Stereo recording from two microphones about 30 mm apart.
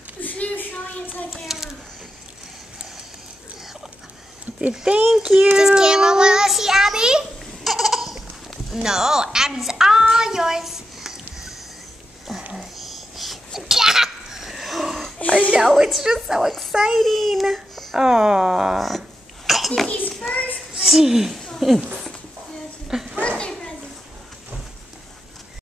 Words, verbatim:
You're showing it to the camera. Thank you. Does camera want to see Abby? No, Abby's all yours. I know, it's just so exciting. Aww. Nikki's first birthday present.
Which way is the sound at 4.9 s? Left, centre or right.
Right.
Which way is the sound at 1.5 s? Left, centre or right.
Centre.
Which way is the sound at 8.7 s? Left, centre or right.
Centre.